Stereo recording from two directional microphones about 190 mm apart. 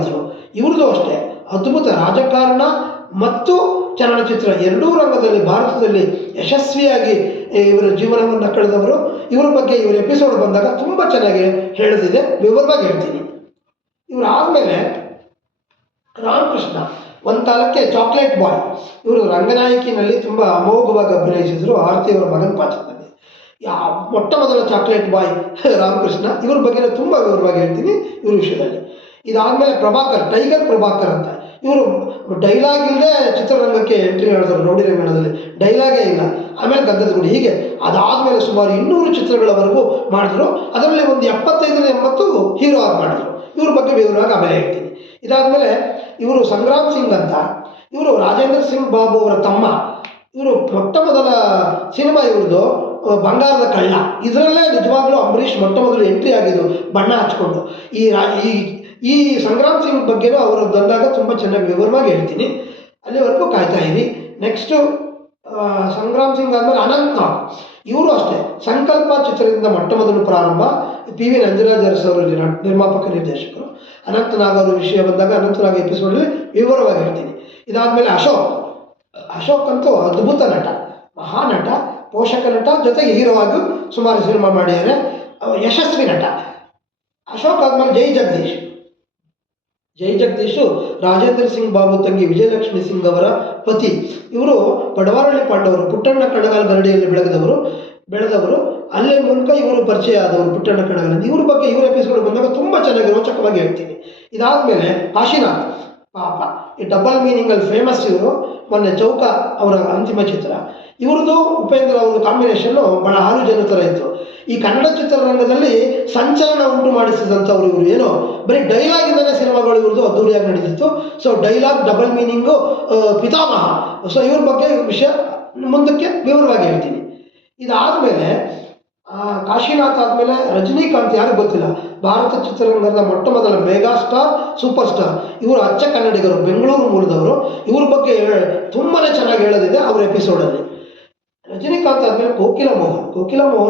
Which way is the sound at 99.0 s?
35° left (ahead or behind).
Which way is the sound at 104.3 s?
35° left (ahead or behind).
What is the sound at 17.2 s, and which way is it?
Speech, 30° left (ahead or behind).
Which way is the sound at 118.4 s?
35° left (ahead or behind).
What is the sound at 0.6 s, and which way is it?
Speech, 35° left (ahead or behind).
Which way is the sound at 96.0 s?
35° left (ahead or behind).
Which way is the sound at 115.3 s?
35° left (ahead or behind).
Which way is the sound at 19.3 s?
30° left (ahead or behind).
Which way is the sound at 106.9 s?
35° left (ahead or behind).